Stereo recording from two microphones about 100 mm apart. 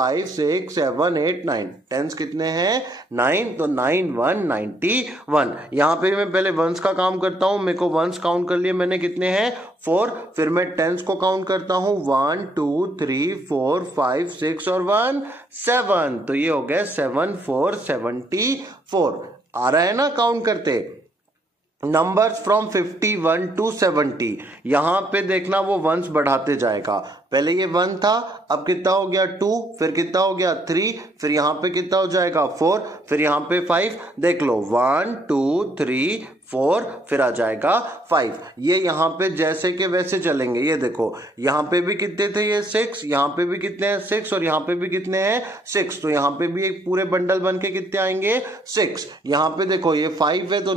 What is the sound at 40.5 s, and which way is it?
Speech, 40° right (ahead or behind).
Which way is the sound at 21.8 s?
25° right (ahead or behind).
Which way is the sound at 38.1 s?
40° right (ahead or behind).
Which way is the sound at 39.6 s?
40° right (ahead or behind).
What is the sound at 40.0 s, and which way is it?
A man's voice, 25° right (ahead or behind).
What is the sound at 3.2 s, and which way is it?
Speech, 25° right (ahead or behind).